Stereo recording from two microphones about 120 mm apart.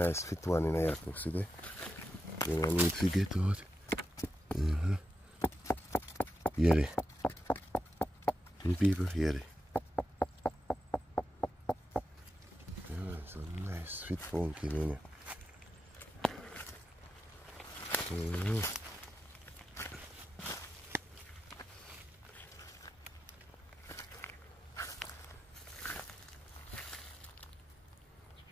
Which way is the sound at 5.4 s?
20° left (ahead or behind).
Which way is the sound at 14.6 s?
10° left (ahead or behind).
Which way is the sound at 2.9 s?
Centre (ahead or behind).